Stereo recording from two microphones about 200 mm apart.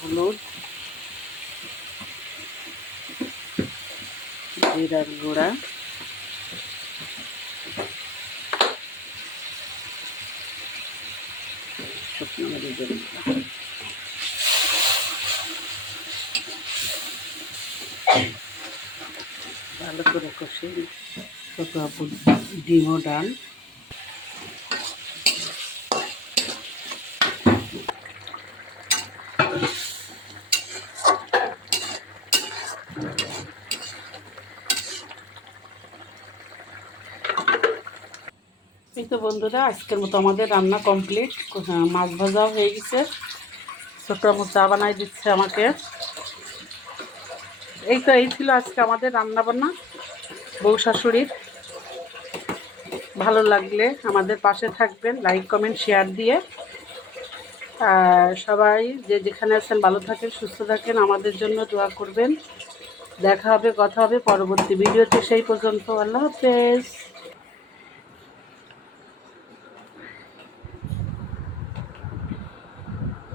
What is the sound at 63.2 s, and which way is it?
Speech, 10° left (ahead or behind).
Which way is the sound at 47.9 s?
5° left (ahead or behind).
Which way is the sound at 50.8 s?
10° left (ahead or behind).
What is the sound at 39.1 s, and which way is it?
Speech, 20° left (ahead or behind).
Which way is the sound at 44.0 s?
10° left (ahead or behind).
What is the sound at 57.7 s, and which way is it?
Speech, 15° left (ahead or behind).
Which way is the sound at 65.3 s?
10° left (ahead or behind).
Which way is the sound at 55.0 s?
10° left (ahead or behind).